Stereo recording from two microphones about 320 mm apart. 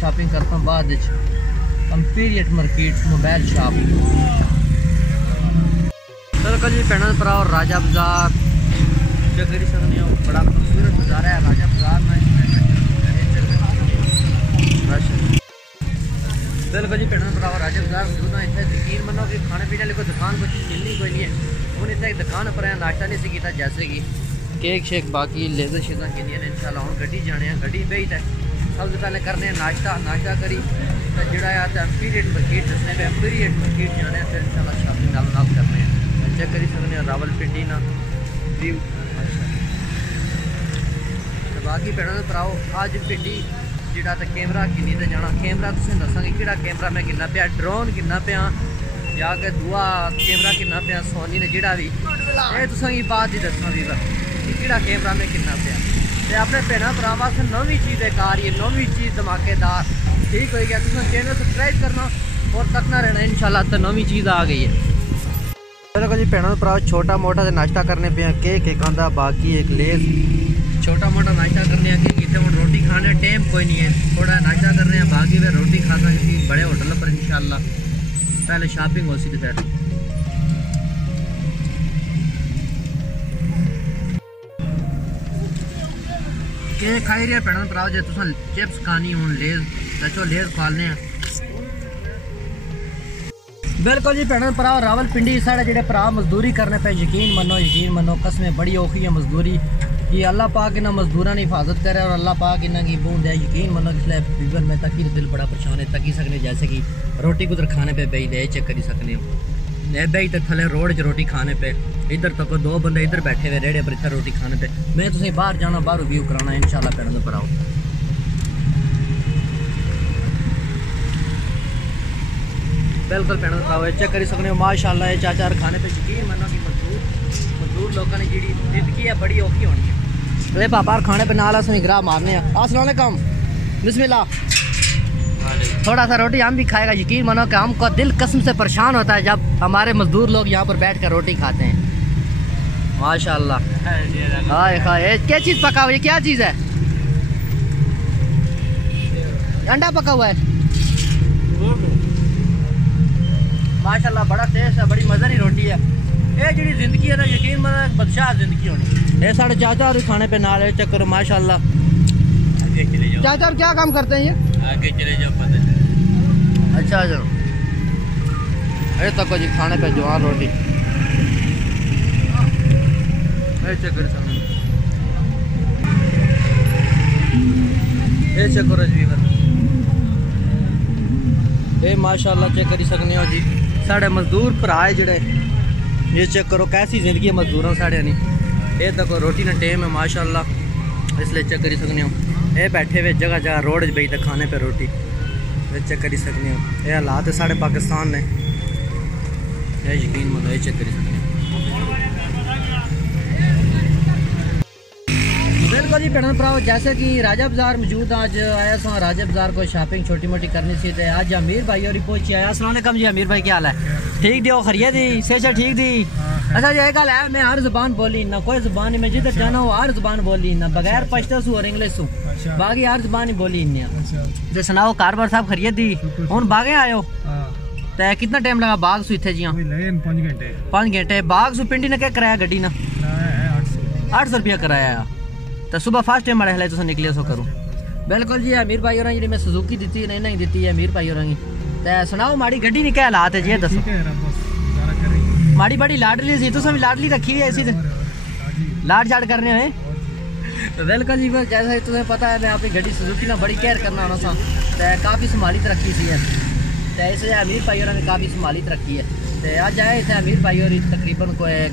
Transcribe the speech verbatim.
Shopping करता हूँ बाद कंपीरियट मार्केट मोबाइल शॉप। चलो जी भैन भरा राजा बाजार करी सकते हो, बड़ा खूबसूरत नज़ारा है राजा बाजार में। बिल्कुल जी भैन भरा राजा बाजार मौजूद है। इतने यकीन मनो कि खाने पीने वाली कोई दुकान कुछ मिलनी कोई नहीं है। हूँ इतने एक दुकान पर नाश्ता नहीं किया जैसे कि केक शेक बाकी लेजर शेजा की इंशाल्लाह हूँ गड्डी जाने गड्डी बेही है। सबसे पहले करने नाश्ता नाश्ता करी तो जोड़ा पीरियड मार्केट दसने पे पीरियड मार्केट जाने फिर इंशाल्लाह शॉपिंग नाल नाल करने चेक करी सकते रावलपिंडी ना व्यू। तो बाकी भैन भराओ अज भिंडी जोड़ा तो कैमरा किन्नी तो जाना कैमरा तुसें दसांगे कि कैमरा मैं किन्ना पाया ड्रोन किन्ना पाया या कि दूआ कैमरा किन्ना पाया सोनी ने जोड़ा भी ये तुसेंगी बाद ही दसना भी कि कैमरा में किन्ना पाया। तो अपने भैन भरा वास्ते नवी चीज़ एक आ रही है, नवी चीज़ धमाकेदार ठीक हो गया। तुसें चैनल सबसक्राइब करना और तकना रहना इंशाल्लाह तो नवी चीज़ आ गई है। बिल्कुल जी भैन भरा छोटा मोटा तो नाश्ता करने पे केक एक आंदा बाकी एक लेस छोटा मोटा नाश्ता करने कि इतने हम रोटी खाने टाइम कोई नहीं है, थोड़ा नाश्ता करने हैं बाकी फिर रोटी खाता किसी बड़े होटल पर इंशाल्लाह पहले शॉपिंग हो सी फिर। केक खाई रहे भैन भराओ जो तुम चिप्स खानी हूँ लेज तो लेज खाने। बिल्कुल जी भैन भराओ रावलपिंडी साढ़े जोड़े भरा मजदूरी करने पे यकीन मनो यकीन मनो कसमें बड़ी औखी है मजदूरी कि अल्लाह पाक इन्होंने मजदूरों की हिफाजत करे और अल्लाह पाक इन्हों की बूंद है। यकीन मनो इसलिए फीवर में तकी दिल बड़ा परेशान है तकी सकने जैसे कि रोटी कुदर खाने पे बेई दे चेक करी सकने हो बेई तो थले रोड च रोटी खाने पे इधर तक दो बंदे इधर बैठे हुए रेड़े पर इतना रोटी खाने पे मैं तुसें बाहर जाना बाहर व्यू कराना इंशाल्लाह भैन भराओ। बिल्कुल भैन भराओ चेक करी सकने हो माशाल्लाह ये चाचा खाने पे यकीन मनो कि मजदूर मजदूर लोगों ने जी जिंदगी है बड़ी औखी होनी है। अरे पापा खाने पे नाल असं ग्राह मारने अस्सलाम वालेकुम बिस्मिल्लाह थोड़ा सा रोटी हम भी खाएगा। यकीन मनो कि हमको दिल कसम से परेशान होता है जब हमारे मजदूर लोग यहाँ पर बैठ कर रोटी खाते हैं माशाल्लाह। हाय हाय क्या चीज़ पका हुआ है क्या चीज़ है? अंडा पका हुआ है माशाल्लाह बड़ा टेस्ट है बड़ी मज़े की रोटी है। ये जी जिंदगी है ना यकीन मतलब बादशाह जिंदगी होनी। ये साढ़े चाचा और खाने पे नाल चक्कर माशाल्लाह। चाचा और क्या काम करते हैं ये? आगे चले जाओ पता चले। अच्छा अच्छा अरे तक जी खाने पे जवान रोटी चक्कर ये चक्कर ये माशाल्लाह चेक करी सकने हो जी साढ़े मजदूर भरा है जेड़े ये चेक करो कैसी जिंदगी है मजदूरों साढ़े नहीं ये तक रोटी ना टेम है माशाल्लाह इसलिए चेक करी सकने हो। ये बैठे हुए जगह जगह रोड च बेचते खाने पे रोटी ये चेक करी सकने हो। ये हालात है साढ़े पाकिस्तान ने ये यकीन मनो ये चेक करी सकने हो। बिल्कुल जी भैन भराओ जैसे कि राजा बाजार मौजूद आज आया था राजा बाजार को शॉपिंग छोटी मोटी करनी सी थे आज अमीर भाई और पहुंची आया। अस्सलाम वालेकुम जी अमीर भाई क्या हाल है? ठीक दियो खरिया दी सेहत ठीक दी? अच्छा ये गल है मैं हर जुबान बोली ना कोई जुबान नहीं मैं जिधर जाना हो हर जुबान बोली ना बगैर पछता सू और इंग्लिश सू बाकी हर जुबान ही बोली इन्ने। ते सुनाओ कारबार साहब खरिया दी हुन बागे आयो ते कितना टाइम लगा बाग सू इत्थे जियां? पाँच घंटे पाँच घंटे बाग सू पिंडी ने क्या कराया गड्डी ना? आठ सौ रुपया कराया तो सुबह फर्स्ट टाइम मारे तुम निकले सो करूँ। बिल्कुल जी अमीर भाई और जी मैं सुजुकी दी नहीं नहीं दी है अमीर भाई और तो सुनाओ माड़ी गड्डी नहीं क्या हालात है जी दसो? माड़ी बड़ी लाडली सी तुम लाडली रखी हुई ऐसी लाड चाड़ करने हुए तो बिल्कुल जी जैसा तुम्हें पता है मैं अपनी गड्डी सुजुकी ना बड़ी केयर करना होना सा तो काफ़ी संभाली रखी सी है तो इसलिए अमीर भाई और काफ़ी संभाली रखी है तो अज आए इतने अमीर भाई और तकरीबन कोई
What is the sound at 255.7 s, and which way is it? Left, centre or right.
Speech, left.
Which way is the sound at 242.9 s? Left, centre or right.
Centre.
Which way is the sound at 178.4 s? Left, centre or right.
Centre.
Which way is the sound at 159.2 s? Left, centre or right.
Centre.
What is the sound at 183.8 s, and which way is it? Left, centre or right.
Speech, centre.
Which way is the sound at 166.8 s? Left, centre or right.
Centre.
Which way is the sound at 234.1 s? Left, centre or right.
Centre.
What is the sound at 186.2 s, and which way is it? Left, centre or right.
Speech, left.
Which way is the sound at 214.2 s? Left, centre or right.
Left.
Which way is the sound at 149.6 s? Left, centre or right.
Centre.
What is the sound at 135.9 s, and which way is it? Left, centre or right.
Speech, centre.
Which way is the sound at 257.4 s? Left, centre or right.
Left.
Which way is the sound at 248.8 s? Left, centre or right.
Centre.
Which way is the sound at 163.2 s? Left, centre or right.
Centre.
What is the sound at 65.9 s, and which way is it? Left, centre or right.
Speech, centre.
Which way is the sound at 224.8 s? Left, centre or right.
Centre.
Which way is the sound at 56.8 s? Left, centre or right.
Centre.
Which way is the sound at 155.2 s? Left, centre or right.
Centre.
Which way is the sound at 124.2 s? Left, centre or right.
Centre.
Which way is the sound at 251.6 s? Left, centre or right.
Left.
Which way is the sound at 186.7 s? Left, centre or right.
Centre.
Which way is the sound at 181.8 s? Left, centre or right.
Centre.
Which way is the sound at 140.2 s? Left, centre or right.
Centre.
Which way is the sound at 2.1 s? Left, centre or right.
Left.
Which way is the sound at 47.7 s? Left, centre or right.
Centre.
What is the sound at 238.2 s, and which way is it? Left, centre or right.
A man's voice, left.